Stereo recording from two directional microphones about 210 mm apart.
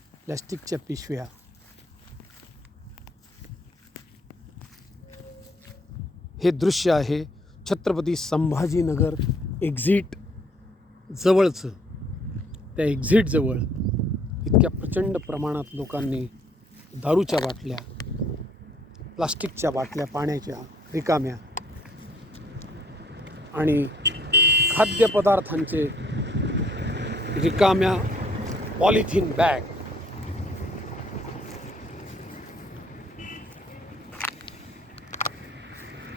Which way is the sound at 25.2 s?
10° right (ahead or behind).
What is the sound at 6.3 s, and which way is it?
A man's voice, centre (ahead or behind).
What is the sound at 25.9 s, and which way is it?
Boat, 55° right (ahead or behind).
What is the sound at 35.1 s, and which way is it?
Vehicle, 35° left (ahead or behind).